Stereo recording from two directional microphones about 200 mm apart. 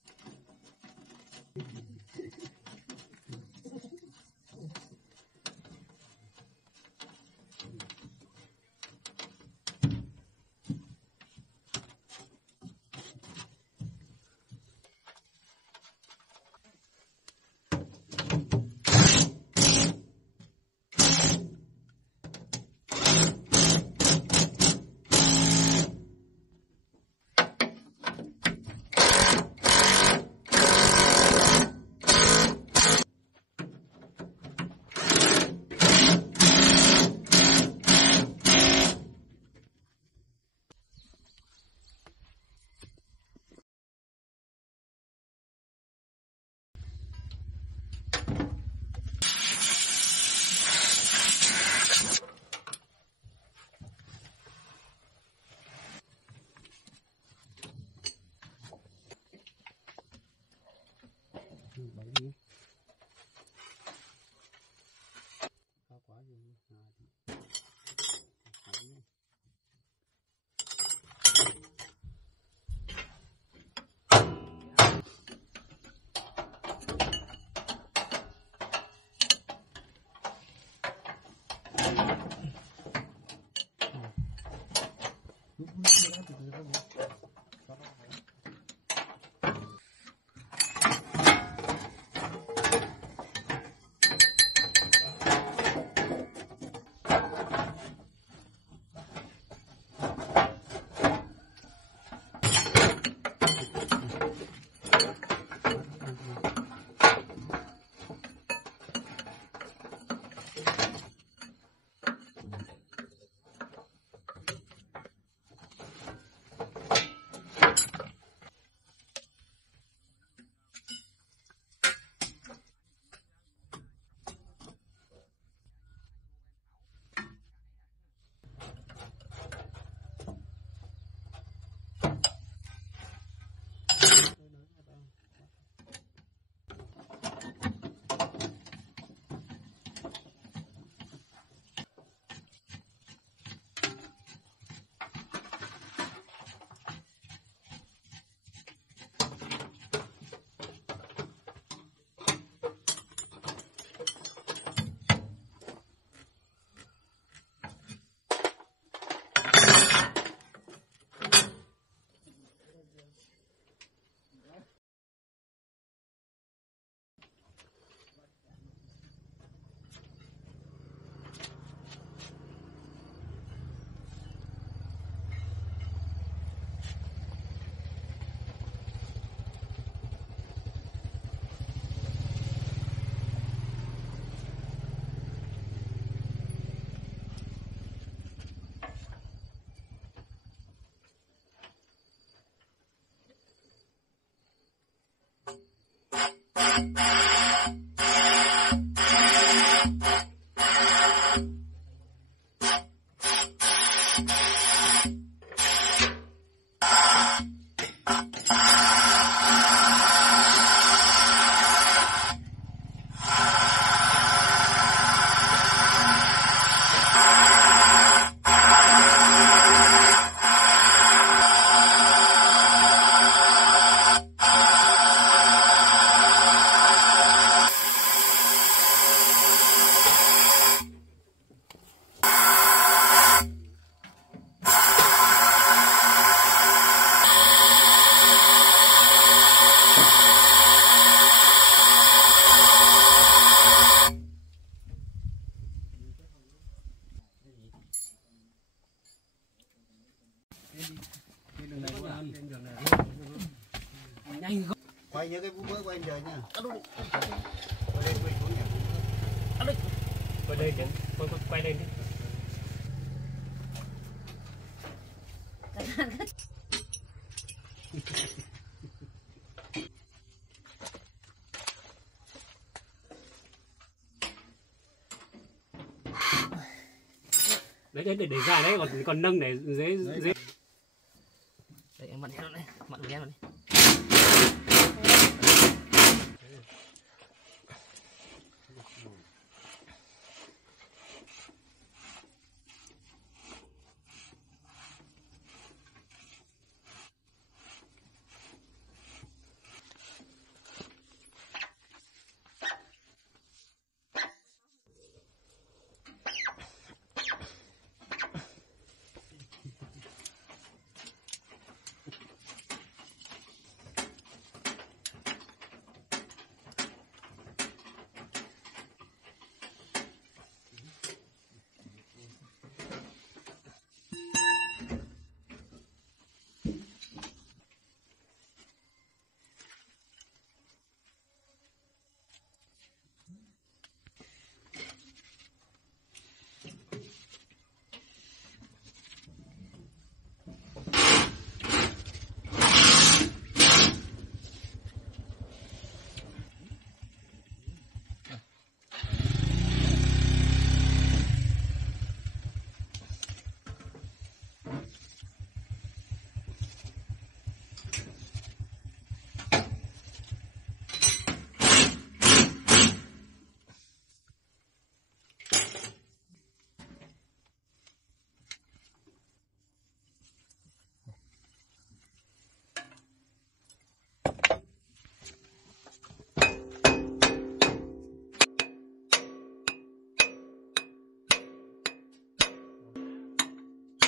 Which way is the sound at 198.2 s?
65° right (ahead or behind).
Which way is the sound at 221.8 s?
35° left (ahead or behind).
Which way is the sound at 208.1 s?
5° right (ahead or behind).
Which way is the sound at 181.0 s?
25° left (ahead or behind).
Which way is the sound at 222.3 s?
25° left (ahead or behind).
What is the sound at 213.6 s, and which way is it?
Music, centre (ahead or behind).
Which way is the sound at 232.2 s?
10° left (ahead or behind).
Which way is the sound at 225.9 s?
25° left (ahead or behind).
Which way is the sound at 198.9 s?
55° right (ahead or behind).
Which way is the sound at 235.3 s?
15° left (ahead or behind).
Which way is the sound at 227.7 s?
40° right (ahead or behind).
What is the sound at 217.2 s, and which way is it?
Chant, 15° left (ahead or behind).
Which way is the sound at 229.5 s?
40° right (ahead or behind).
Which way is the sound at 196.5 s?
40° right (ahead or behind).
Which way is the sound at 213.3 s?
Centre (ahead or behind).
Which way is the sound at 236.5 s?
15° left (ahead or behind).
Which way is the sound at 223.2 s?
20° left (ahead or behind).